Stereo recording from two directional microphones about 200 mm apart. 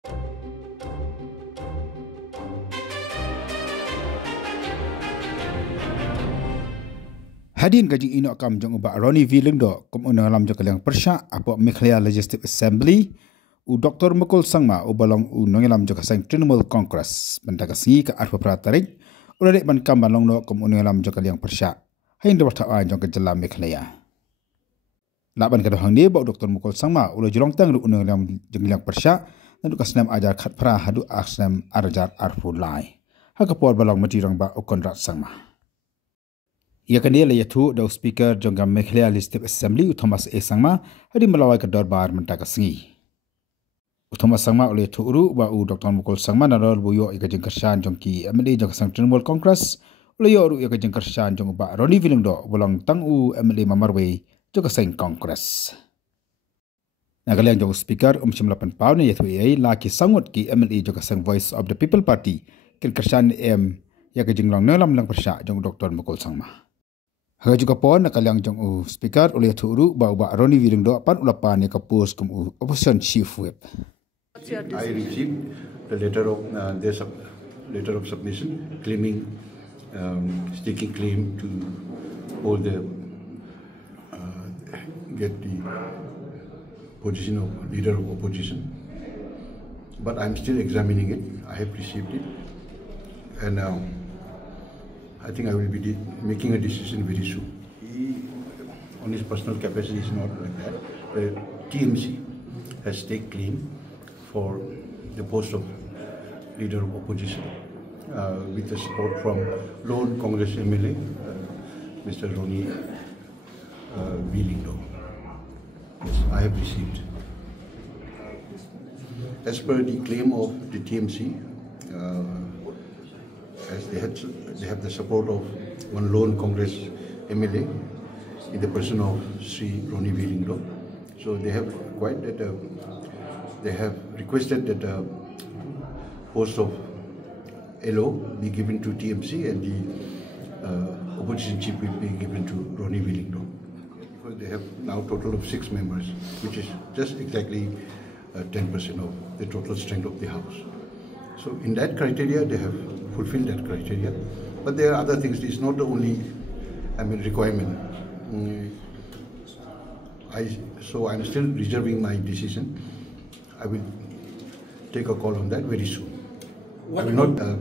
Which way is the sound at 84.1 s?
5° right (ahead or behind).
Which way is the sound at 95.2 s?
5° right (ahead or behind).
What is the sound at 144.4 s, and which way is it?
A man's voice, 5° right (ahead or behind).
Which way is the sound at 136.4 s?
5° right (ahead or behind).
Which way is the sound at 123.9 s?
5° right (ahead or behind).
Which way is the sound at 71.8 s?
35° left (ahead or behind).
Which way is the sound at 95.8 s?
5° right (ahead or behind).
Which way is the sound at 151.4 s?
5° right (ahead or behind).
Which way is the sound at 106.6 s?
5° right (ahead or behind).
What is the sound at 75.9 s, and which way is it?
A man's voice, 10° right (ahead or behind).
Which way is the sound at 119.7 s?
5° right (ahead or behind).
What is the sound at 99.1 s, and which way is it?
A man's voice, 10° right (ahead or behind).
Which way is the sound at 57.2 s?
35° left (ahead or behind).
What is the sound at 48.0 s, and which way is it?
Speech, 30° left (ahead or behind).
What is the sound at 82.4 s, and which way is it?
Speech, 5° right (ahead or behind).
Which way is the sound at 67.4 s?
40° left (ahead or behind).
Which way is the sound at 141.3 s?
5° right (ahead or behind).